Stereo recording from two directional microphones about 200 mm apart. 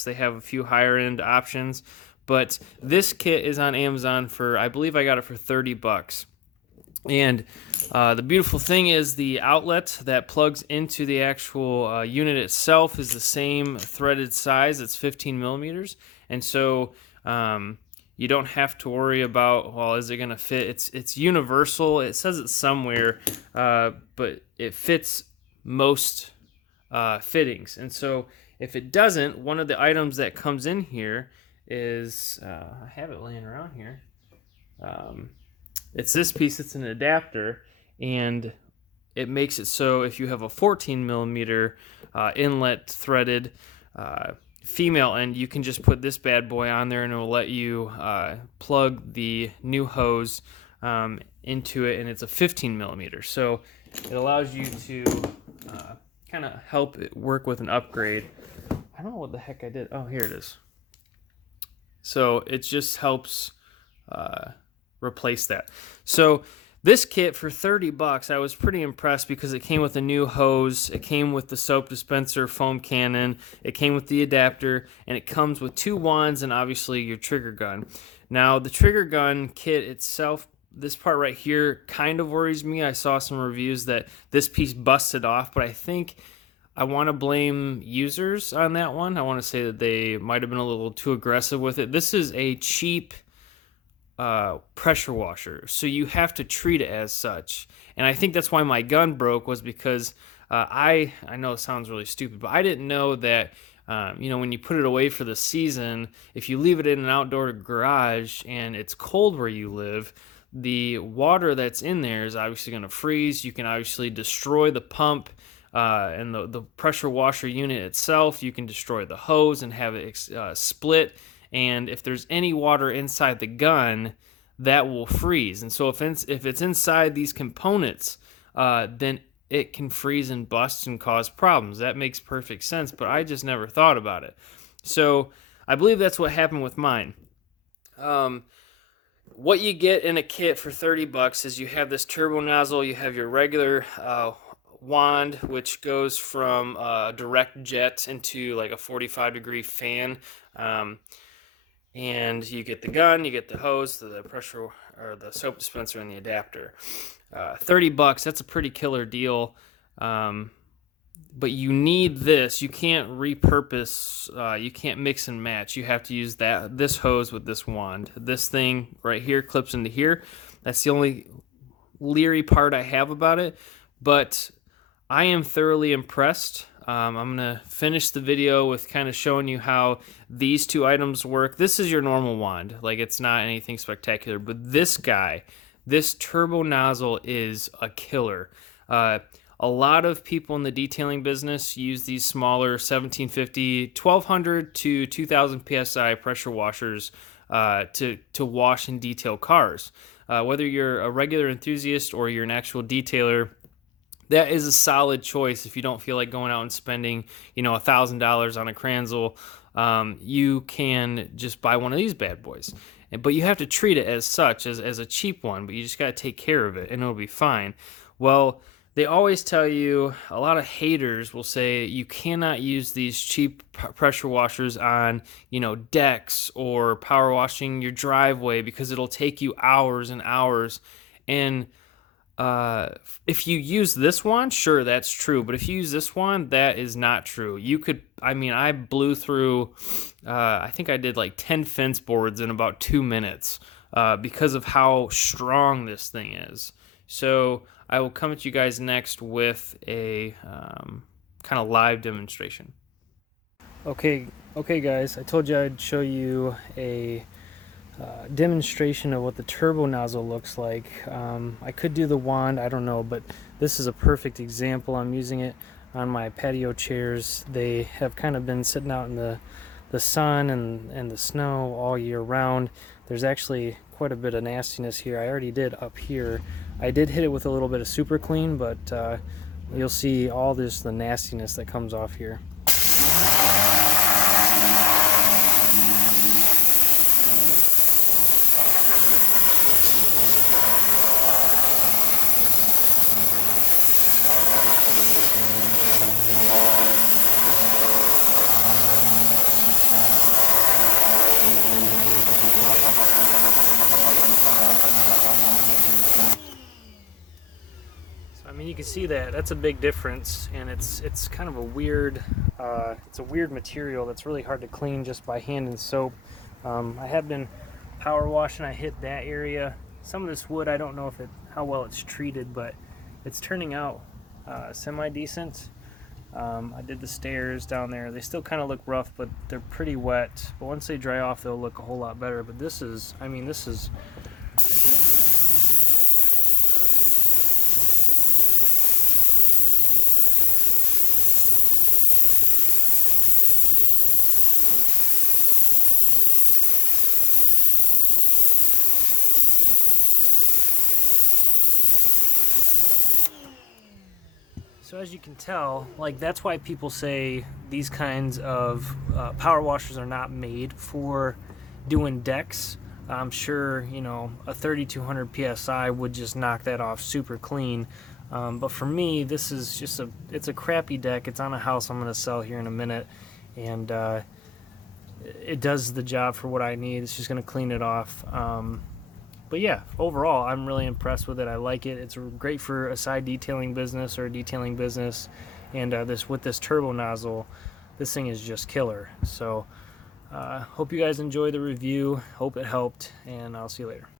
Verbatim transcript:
They have a few higher end options, but this kit is on Amazon for, I believe I got it for thirty bucks. And uh, the beautiful thing is the outlet that plugs into the actual uh, unit itself is the same threaded size. It's fifteen millimeters, and so um, you don't have to worry about, well, is it going to fit? It's it's universal. It says it somewhere, uh, but it fits most uh, fittings. And so if it doesn't, one of the items that comes in here is, uh, I have it laying around here. Um, It's this piece. It's an adapter, and it makes it so if you have a fourteen millimeter uh, inlet threaded uh, female end, you can just put this bad boy on there, and it will let you uh, plug the new hose um, into it, and it's a fifteen millimeter. So it allows you to uh, kind of help it work with an upgrade. I don't know what the heck I did. Oh, here it is. So it just helps Uh, replace that. So this kit for thirty bucks, I was pretty impressed because it came with a new hose, it came with the soap dispenser foam cannon, it came with the adapter, and it comes with two wands and obviously your trigger gun. Now the trigger gun kit itself, this part right here kind of worries me. I saw some reviews that this piece busted off, but I think I want to blame users on that one. I want to say that they might have been a little too aggressive with it. This is a cheap Uh, pressure washer, so you have to treat it as such, and I think that's why my gun broke, was because uh, I I know it sounds really stupid, but I didn't know that um, you know, when you put it away for the season, if you leave it in an outdoor garage and it's cold where you live, the water that's in there is obviously going to freeze. You can obviously destroy the pump uh, and the, the pressure washer unit itself. You can destroy the hose and have it uh, split. And if there's any water inside the gun, that will freeze. And so if it's, if it's inside these components, uh, then it can freeze and bust and cause problems. That makes perfect sense, but I just never thought about it. So I believe that's what happened with mine. Um, what you get in a kit for thirty bucks is you have this turbo nozzle, you have your regular uh, wand, which goes from uh, direct jet into like a forty-five degree fan. Um, And you get the gun, you get the hose, the pressure or the soap dispenser, and the adapter. Uh, thirty bucks, that's a pretty killer deal. Um, but you need this. You can't repurpose. Uh, you can't mix and match. You have to use that this hose with this wand. This thing right here clips into here. That's the only leery part I have about it. But I am thoroughly impressed. Um, I'm going to finish the video with kind of showing you how these two items work. This is your normal wand. Like, it's not anything spectacular. But this guy, this turbo nozzle is a killer. Uh, a lot of people in the detailing business use these smaller seventeen fifty, twelve hundred to two thousand P S I pressure washers uh, to, to wash and detail cars. Uh, whether you're a regular enthusiast or you're an actual detailer, That is a solid choice if you don't feel like going out and spending, you know, a thousand dollars on a Kranzel. Um, you can just buy one of these bad boys. And- But you have to treat it as such, as, as a cheap one, but you just got to take care of it and it'll be fine. Well, they always tell you, a lot of haters will say you cannot use these cheap p- pressure washers on, you know, decks or power washing your driveway because it'll take you hours and hours. And uh, if you use this one, sure, that's true. But if you use this one, that is not true. You could, I mean, I blew through, uh, I think I did like ten fence boards in about two minutes uh, because of how strong this thing is. So I will come at you guys next with a um, kind of live demonstration. Okay, okay, guys, I told you I'd show you a Uh, demonstration of what the turbo nozzle looks like. Um, I could do the wand, I don't know, but this is a perfect example. I'm using it on my patio chairs. They have kind of been sitting out in the the sun and, and the snow all year round. There's actually quite a bit of nastiness here. I already did up here. I did hit it with a little bit of super clean, but uh, you'll see all this, the nastiness that comes off here. I mean, you can see that that's a big difference, and it's it's kind of a weird uh, it's a weird material that's really hard to clean just by hand and soap. Um, I have been power washing. I hit that area. Some of this wood, I don't know if it how well it's treated, but it's turning out uh, semi decent. Um, I did the stairs down there. They still kind of look rough, but they're pretty wet. But once they dry off, they'll look a whole lot better. But this is, I mean, this is. So as you can tell, like that's why people say these kinds of uh, power washers are not made for doing decks. I'm sure, you know, a thirty-two hundred P S I would just knock that off super clean. Um, but for me, this is just a, it's a crappy deck. It's on a house I'm going to sell here in a minute. And uh, it does the job for what I need. It's just going to clean it off. Um, But yeah, overall, I'm really impressed with it. I like it. It's great for a side detailing business or a detailing business. And uh, this with this turbo nozzle, this thing is just killer. So, uh, hope you guys enjoy the review. Hope it helped, and I'll see you later.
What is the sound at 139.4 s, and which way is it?
Speech, 35° left (ahead or behind).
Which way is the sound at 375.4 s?
5° left (ahead or behind).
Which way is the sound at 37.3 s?
30° right (ahead or behind).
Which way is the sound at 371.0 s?
5° left (ahead or behind).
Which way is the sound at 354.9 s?
5° left (ahead or behind).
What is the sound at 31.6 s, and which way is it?
Speech, 55° left (ahead or behind).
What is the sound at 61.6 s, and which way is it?
Speech, 25° left (ahead or behind).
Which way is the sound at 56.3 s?
55° left (ahead or behind).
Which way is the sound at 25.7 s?
35° left (ahead or behind).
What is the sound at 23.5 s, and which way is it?
Speech, 50° left (ahead or behind).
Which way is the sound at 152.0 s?
35° left (ahead or behind).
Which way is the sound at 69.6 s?
35° left (ahead or behind).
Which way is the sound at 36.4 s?
15° left (ahead or behind).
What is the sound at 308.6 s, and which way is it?
Speech, centre (ahead or behind).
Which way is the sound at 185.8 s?
40° left (ahead or behind).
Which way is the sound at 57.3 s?
25° left (ahead or behind).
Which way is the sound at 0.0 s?
40° left (ahead or behind).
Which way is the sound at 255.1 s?
15° left (ahead or behind).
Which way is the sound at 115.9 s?
35° left (ahead or behind).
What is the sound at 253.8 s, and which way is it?
Speech, 10° left (ahead or behind).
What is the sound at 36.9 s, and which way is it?
Speech, 10° right (ahead or behind).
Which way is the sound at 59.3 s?
Centre (ahead or behind).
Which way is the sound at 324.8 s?
10° left (ahead or behind).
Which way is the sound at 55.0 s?
5° left (ahead or behind).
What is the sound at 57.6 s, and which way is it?
Speech, 5° left (ahead or behind).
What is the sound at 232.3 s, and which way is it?
Speech, 35° left (ahead or behind).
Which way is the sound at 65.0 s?
25° left (ahead or behind).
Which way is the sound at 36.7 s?
Centre (ahead or behind).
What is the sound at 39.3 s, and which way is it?
Speech, 20° left (ahead or behind).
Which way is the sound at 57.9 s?
15° right (ahead or behind).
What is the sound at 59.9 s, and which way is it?
Speech, 15° right (ahead or behind).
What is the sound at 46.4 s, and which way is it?
Speech, 35° left (ahead or behind).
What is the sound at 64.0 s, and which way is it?
Burping, 25° left (ahead or behind).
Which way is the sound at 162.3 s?
30° left (ahead or behind).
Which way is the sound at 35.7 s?
40° left (ahead or behind).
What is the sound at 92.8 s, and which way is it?
Speech, 35° left (ahead or behind).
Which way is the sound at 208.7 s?
30° left (ahead or behind).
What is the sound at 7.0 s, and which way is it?
Speech, 50° left (ahead or behind).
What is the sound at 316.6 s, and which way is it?
Speech, 15° left (ahead or behind).